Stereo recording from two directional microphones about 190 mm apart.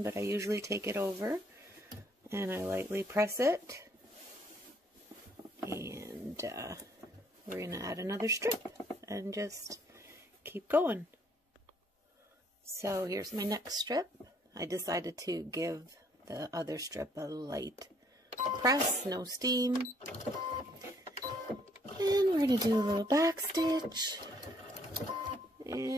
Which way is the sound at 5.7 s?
15° right (ahead or behind).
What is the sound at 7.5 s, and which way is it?
Speech, 15° right (ahead or behind).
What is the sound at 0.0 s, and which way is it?
Speech, 15° right (ahead or behind).